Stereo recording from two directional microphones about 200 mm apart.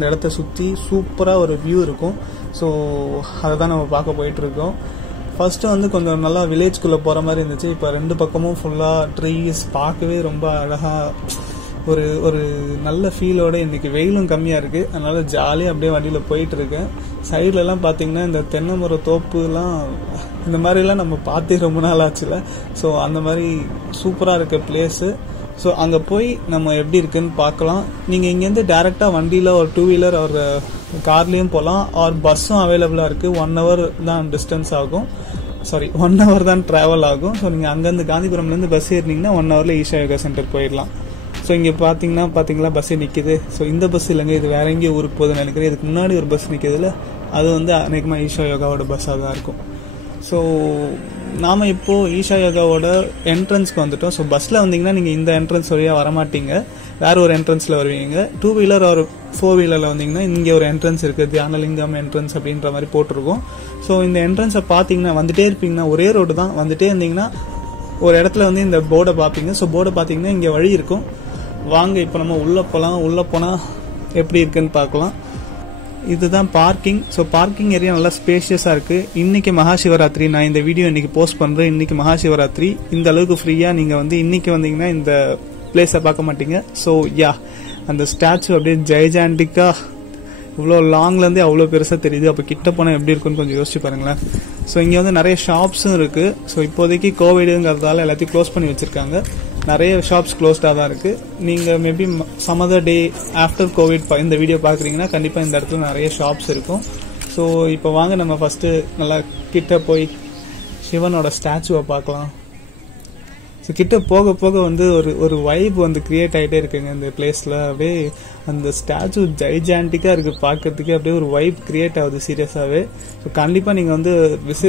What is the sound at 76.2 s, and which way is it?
Speech, 45° left (ahead or behind).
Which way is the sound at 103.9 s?
35° left (ahead or behind).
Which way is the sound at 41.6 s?
35° left (ahead or behind).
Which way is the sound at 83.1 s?
40° left (ahead or behind).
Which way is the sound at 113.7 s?
35° left (ahead or behind).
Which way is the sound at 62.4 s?
35° left (ahead or behind).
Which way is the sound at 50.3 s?
35° left (ahead or behind).